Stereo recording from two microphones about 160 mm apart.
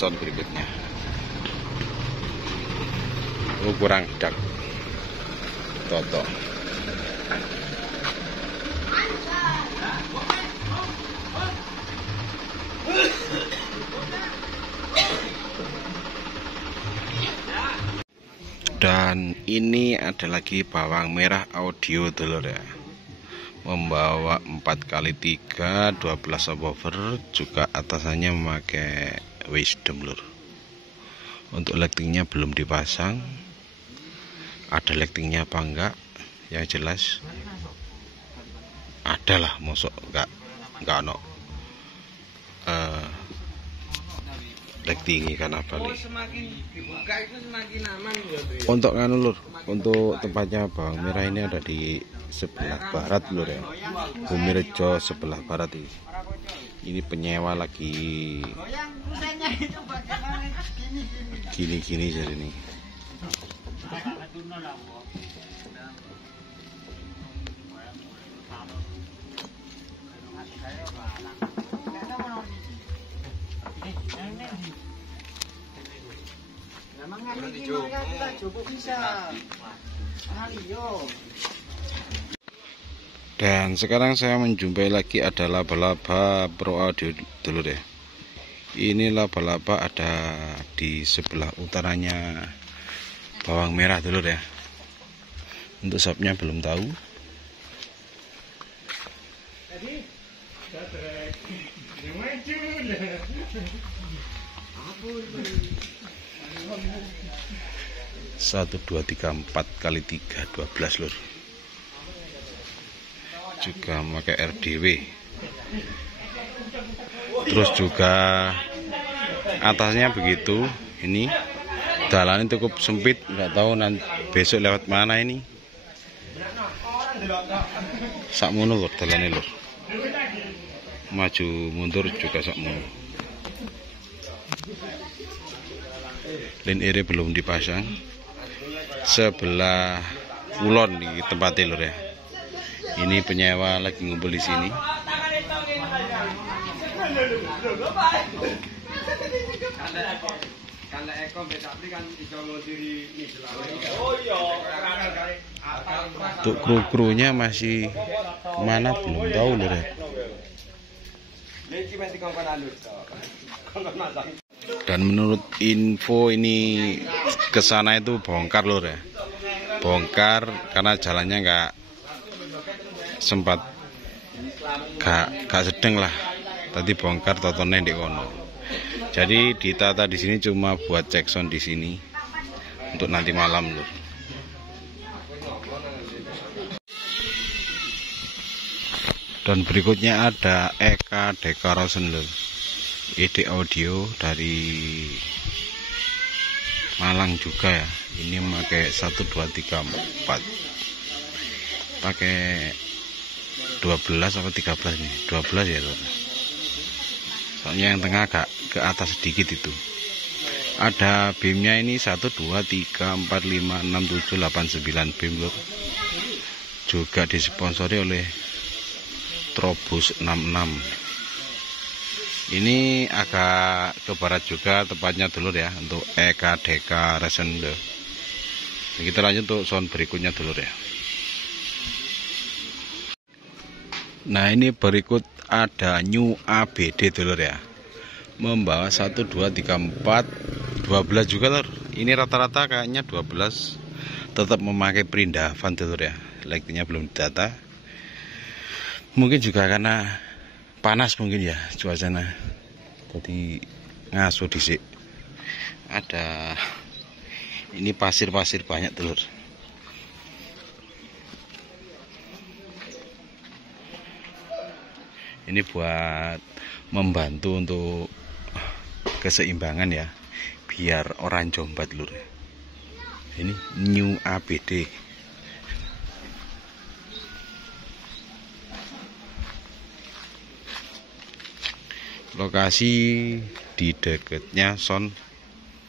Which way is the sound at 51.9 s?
30° right (ahead or behind).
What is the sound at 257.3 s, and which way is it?
A man's voice, 15° left (ahead or behind).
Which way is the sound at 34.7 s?
5° right (ahead or behind).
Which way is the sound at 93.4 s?
10° left (ahead or behind).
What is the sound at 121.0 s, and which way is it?
Speech, centre (ahead or behind).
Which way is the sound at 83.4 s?
10° right (ahead or behind).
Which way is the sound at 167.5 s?
5° right (ahead or behind).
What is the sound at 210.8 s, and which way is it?
Speech, centre (ahead or behind).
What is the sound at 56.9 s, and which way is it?
Speech, 10° right (ahead or behind).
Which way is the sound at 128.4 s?
Centre (ahead or behind).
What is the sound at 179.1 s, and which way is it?
Speech, 5° right (ahead or behind).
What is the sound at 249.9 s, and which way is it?
A man's voice, 60° right (ahead or behind).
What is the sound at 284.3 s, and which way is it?
Speech, centre (ahead or behind).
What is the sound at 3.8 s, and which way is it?
Speech, 5° left (ahead or behind).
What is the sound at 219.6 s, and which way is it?
Speech, 5° right (ahead or behind).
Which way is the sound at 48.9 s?
30° right (ahead or behind).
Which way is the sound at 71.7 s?
10° left (ahead or behind).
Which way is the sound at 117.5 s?
10° left (ahead or behind).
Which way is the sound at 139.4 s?
Centre (ahead or behind).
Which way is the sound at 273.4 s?
25° left (ahead or behind).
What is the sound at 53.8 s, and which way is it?
Speech, centre (ahead or behind).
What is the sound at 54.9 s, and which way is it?
Speech, 10° right (ahead or behind).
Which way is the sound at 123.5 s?
30° right (ahead or behind).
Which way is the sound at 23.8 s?
5° right (ahead or behind).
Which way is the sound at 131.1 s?
Centre (ahead or behind).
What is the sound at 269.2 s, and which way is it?
Speech, 15° left (ahead or behind).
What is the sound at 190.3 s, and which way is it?
Speech, 20° right (ahead or behind).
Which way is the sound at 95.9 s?
5° right (ahead or behind).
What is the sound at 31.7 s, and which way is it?
Speech, 10° right (ahead or behind).